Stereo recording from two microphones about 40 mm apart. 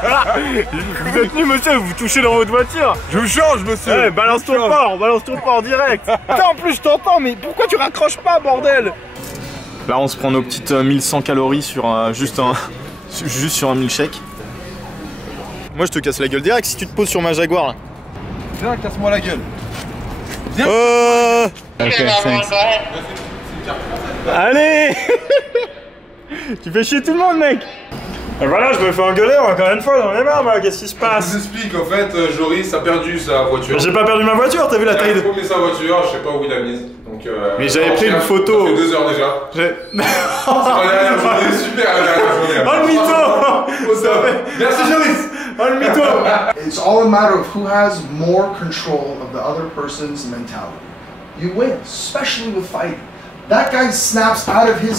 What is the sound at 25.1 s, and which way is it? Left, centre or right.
Speech, centre.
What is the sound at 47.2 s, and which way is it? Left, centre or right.
Speech, left.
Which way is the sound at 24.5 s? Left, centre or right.
Centre.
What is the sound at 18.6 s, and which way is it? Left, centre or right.
A man's voice, left.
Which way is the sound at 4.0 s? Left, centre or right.
Left.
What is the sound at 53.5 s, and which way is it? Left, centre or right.
A man's voice, centre.